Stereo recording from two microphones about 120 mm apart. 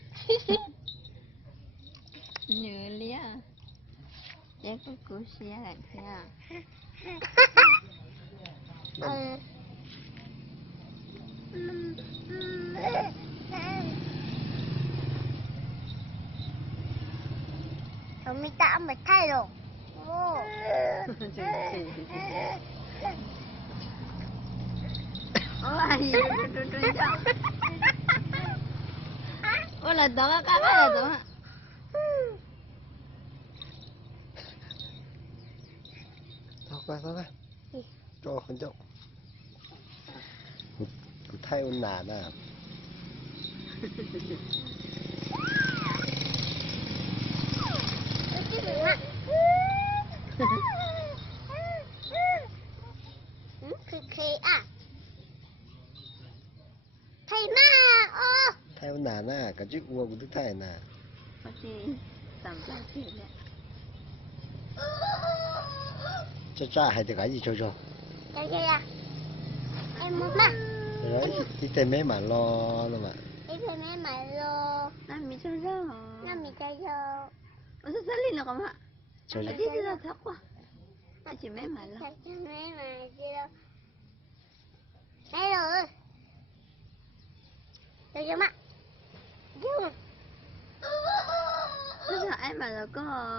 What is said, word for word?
Nhớ lia chắc có cố xia lại nha. Không biết ta mới thay rồi. Ô. Ôi, tôi tôi cho. Ô là đó các bạn là đó. Thôi qua thôi qua. Cho con chậu. Thay ôn nà nè. Thay na ô. Thay ôn nà nè, cả chiếc uo của tôi thay nè. Bác sĩ tầm ra chị đấy. Cha cha hay là cái gì cho cho? Cái gì à? Em muốn mà. Đấy, đi tìm mấy mà lo nữa mà. Đi tìm mấy mà lo. Làm gì cho cho? Làm gì cho cho? Ủa sao lên được không ạ? Cho cho. Đi ra thắc quá. Ta chỉ mấy mà lo. Chắc mấy mà gì đâu. Đây rồi. Cho cho mà. Sao em mà là có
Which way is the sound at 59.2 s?
65° left (ahead or behind).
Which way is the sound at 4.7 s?
35° left (ahead or behind).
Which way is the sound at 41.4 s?
40° left (ahead or behind).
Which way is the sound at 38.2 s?
30° left (ahead or behind).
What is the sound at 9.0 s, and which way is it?
A child's voice, 30° right (ahead or behind).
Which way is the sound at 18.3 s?
30° right (ahead or behind).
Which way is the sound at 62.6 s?
30° right (ahead or behind).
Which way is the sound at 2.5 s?
80° left.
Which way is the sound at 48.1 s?
40° right (ahead or behind).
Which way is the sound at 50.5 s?
25° left (ahead or behind).